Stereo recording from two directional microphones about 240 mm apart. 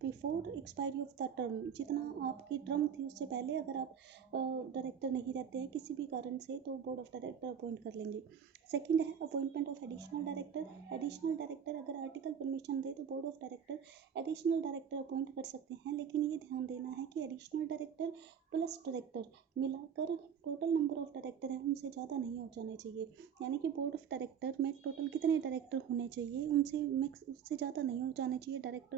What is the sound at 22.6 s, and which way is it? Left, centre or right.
Speech, right.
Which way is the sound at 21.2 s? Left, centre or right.
Right.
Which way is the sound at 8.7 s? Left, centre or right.
Right.